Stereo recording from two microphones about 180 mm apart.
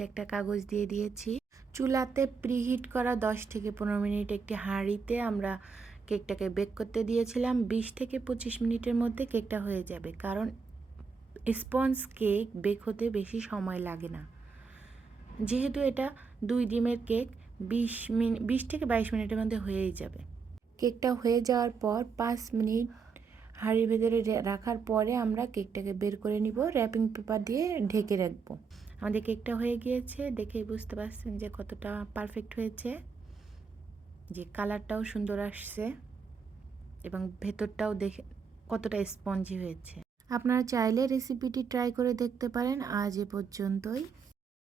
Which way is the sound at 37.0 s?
5° right (ahead or behind).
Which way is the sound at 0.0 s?
5° right (ahead or behind).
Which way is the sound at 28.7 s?
5° right (ahead or behind).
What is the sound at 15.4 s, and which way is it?
A woman's voice, 5° right (ahead or behind).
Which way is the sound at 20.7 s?
20° right (ahead or behind).